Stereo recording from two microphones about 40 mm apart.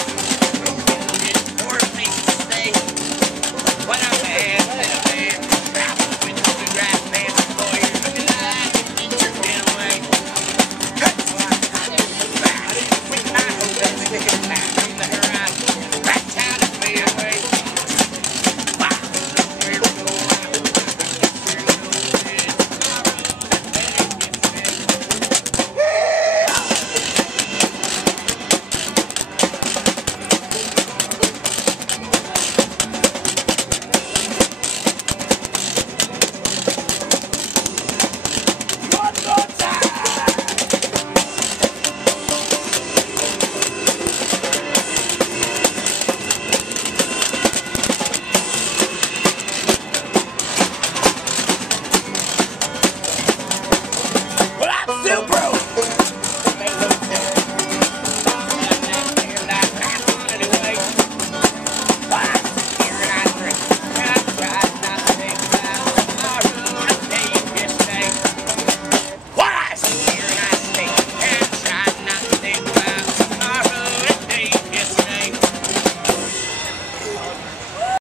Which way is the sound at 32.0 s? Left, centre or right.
Centre.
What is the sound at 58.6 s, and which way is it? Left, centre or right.
Music, left.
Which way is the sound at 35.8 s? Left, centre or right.
Right.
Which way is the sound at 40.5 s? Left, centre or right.
Centre.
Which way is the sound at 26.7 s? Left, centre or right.
Centre.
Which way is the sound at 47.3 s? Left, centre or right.
Centre.